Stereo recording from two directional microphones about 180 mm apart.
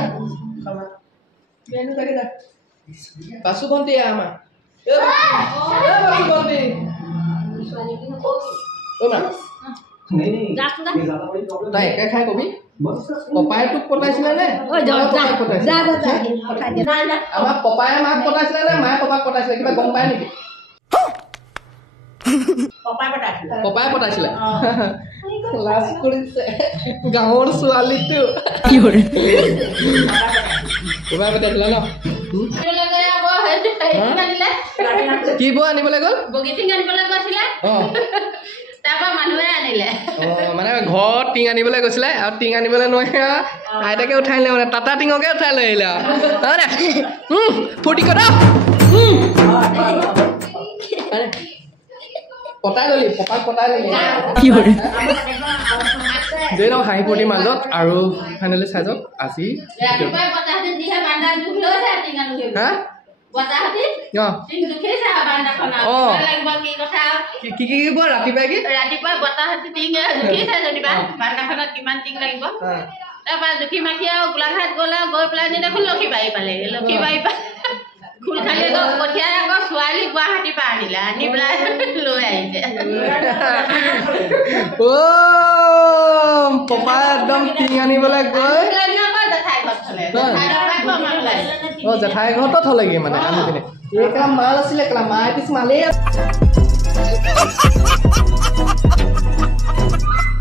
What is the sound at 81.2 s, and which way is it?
A woman's voice, 10° left (ahead or behind).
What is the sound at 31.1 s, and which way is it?
Speech, 20° left (ahead or behind).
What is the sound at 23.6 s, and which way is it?
A woman's voice, 25° left (ahead or behind).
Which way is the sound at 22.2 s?
Centre (ahead or behind).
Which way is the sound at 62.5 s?
15° left (ahead or behind).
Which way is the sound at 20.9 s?
Centre (ahead or behind).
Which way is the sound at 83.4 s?
Centre (ahead or behind).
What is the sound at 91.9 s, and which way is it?
A man's voice, 15° left (ahead or behind).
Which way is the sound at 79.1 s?
10° left (ahead or behind).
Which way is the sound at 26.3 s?
30° left (ahead or behind).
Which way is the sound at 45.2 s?
20° left (ahead or behind).